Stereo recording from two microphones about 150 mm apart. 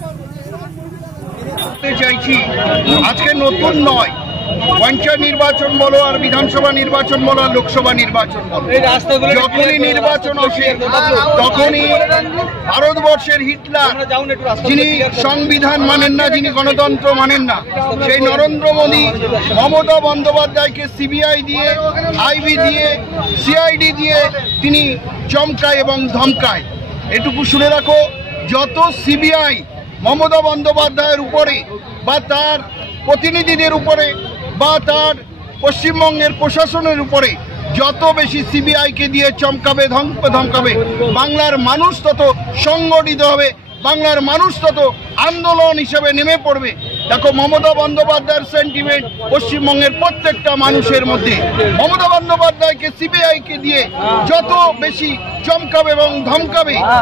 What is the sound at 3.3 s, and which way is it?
A man's voice, 15° right (ahead or behind).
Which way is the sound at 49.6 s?
20° right (ahead or behind).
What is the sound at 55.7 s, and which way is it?
Speech, 20° right (ahead or behind).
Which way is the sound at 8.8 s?
15° right (ahead or behind).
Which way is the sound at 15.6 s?
15° right (ahead or behind).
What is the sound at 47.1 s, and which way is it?
Speech, 20° right (ahead or behind).